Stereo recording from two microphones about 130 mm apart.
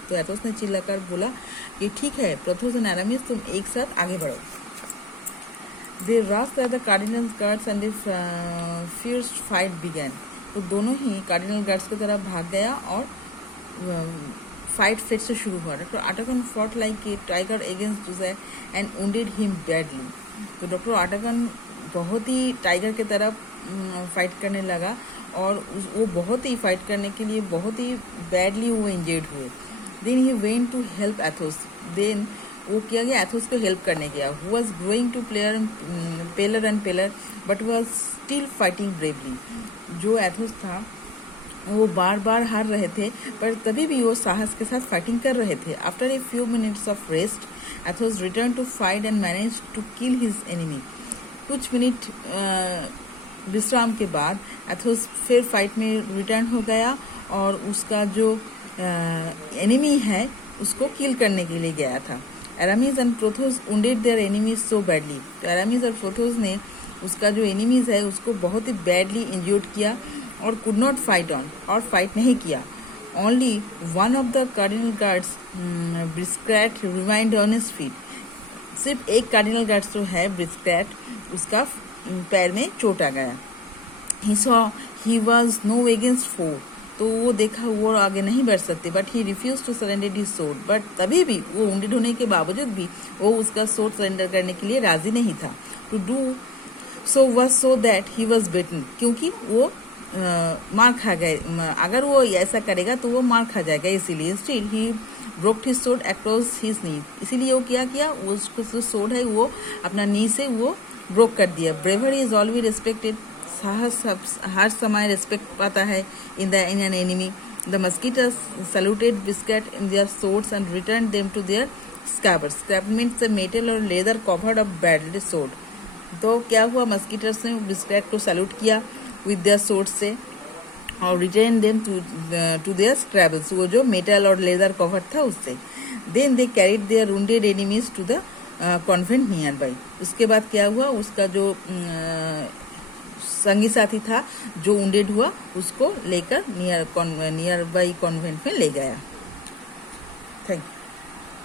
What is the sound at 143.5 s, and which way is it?
Speech, 90° left.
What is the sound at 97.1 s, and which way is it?
A man's voice, 90° left.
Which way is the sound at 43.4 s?
90° left.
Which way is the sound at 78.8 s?
90° left.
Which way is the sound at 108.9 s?
90° left.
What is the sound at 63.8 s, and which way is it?
Speech, 90° left.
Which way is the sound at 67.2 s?
90° left.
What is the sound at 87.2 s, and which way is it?
A man's voice, 90° left.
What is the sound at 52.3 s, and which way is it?
Speech, 90° left.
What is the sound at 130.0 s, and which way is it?
Speech, 90° left.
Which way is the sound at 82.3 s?
65° left (ahead or behind).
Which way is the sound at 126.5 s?
90° left.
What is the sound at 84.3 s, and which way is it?
A woman's voice, 90° left.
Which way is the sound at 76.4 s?
90° left.